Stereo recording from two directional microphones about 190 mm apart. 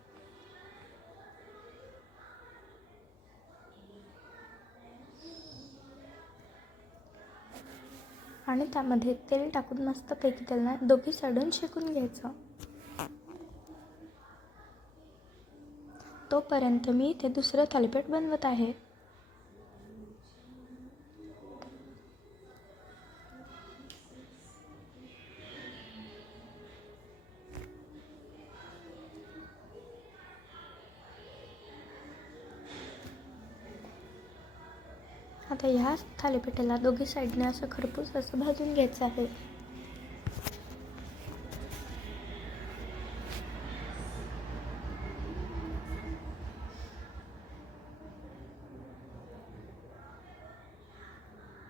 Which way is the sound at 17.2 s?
25° left (ahead or behind).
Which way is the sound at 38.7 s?
35° left (ahead or behind).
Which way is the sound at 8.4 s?
15° left (ahead or behind).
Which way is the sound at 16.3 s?
25° left (ahead or behind).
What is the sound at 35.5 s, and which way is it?
A woman's voice, 25° left (ahead or behind).